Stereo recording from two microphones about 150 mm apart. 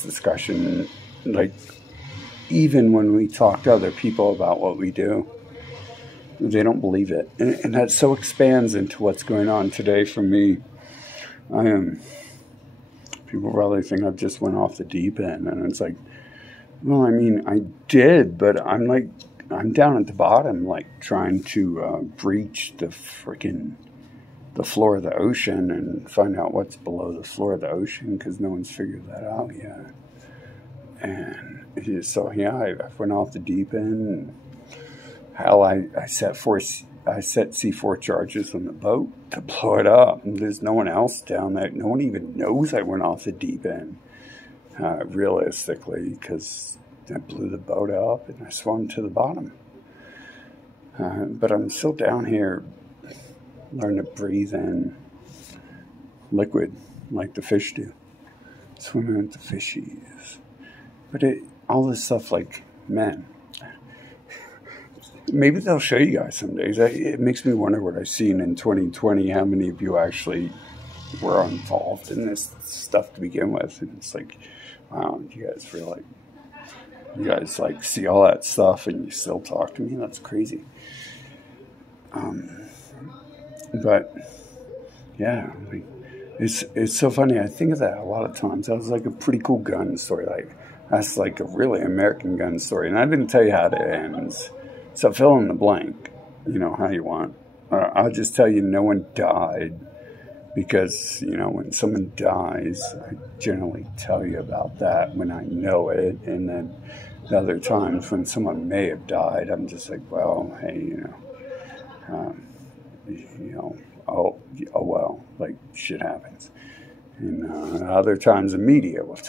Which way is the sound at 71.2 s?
20° right (ahead or behind).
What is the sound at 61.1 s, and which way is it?
Speech, 15° right (ahead or behind).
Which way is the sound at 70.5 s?
25° left (ahead or behind).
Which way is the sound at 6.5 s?
5° right (ahead or behind).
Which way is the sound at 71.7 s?
25° right (ahead or behind).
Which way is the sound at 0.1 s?
15° right (ahead or behind).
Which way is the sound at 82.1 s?
Centre (ahead or behind).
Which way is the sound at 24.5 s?
10° right (ahead or behind).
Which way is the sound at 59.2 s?
20° right (ahead or behind).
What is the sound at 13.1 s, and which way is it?
Speech, 5° right (ahead or behind).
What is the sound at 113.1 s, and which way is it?
Speech, 5° right (ahead or behind).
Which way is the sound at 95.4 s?
15° right (ahead or behind).